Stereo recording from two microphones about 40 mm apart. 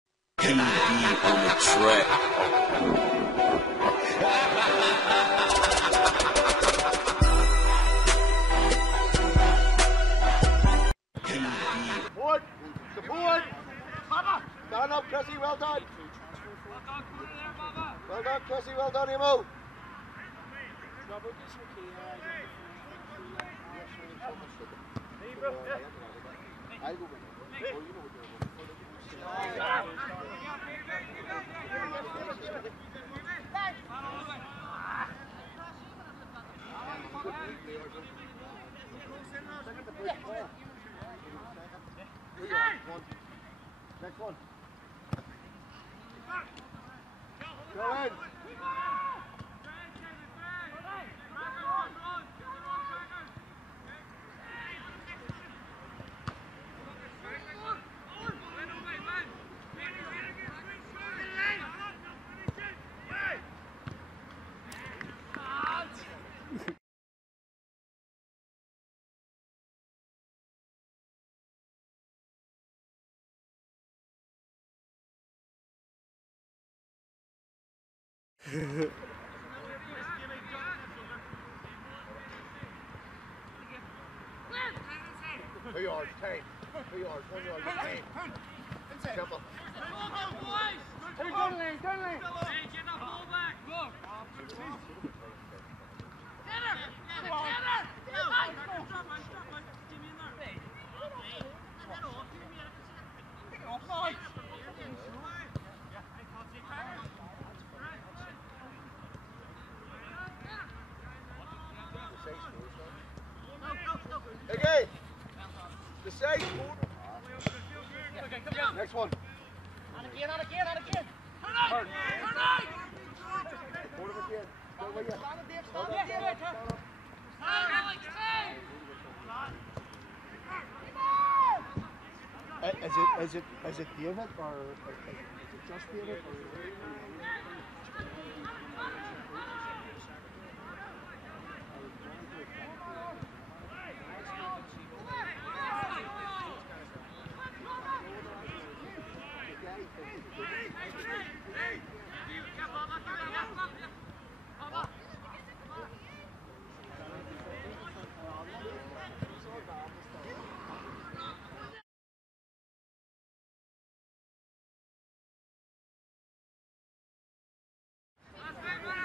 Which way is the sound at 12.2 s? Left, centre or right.
Left.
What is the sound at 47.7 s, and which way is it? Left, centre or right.
Speech, left.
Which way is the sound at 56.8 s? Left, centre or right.
Centre.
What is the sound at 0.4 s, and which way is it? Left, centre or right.
Speech, centre.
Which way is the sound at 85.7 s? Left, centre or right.
Left.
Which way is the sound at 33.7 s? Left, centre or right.
Centre.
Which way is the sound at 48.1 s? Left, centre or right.
Centre.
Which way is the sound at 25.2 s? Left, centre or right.
Centre.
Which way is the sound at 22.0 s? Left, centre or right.
Centre.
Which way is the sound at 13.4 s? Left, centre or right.
Centre.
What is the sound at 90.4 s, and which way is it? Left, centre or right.
Speech, centre.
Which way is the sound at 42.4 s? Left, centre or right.
Centre.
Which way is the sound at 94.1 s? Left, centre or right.
Centre.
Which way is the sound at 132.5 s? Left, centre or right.
Left.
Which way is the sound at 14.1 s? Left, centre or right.
Left.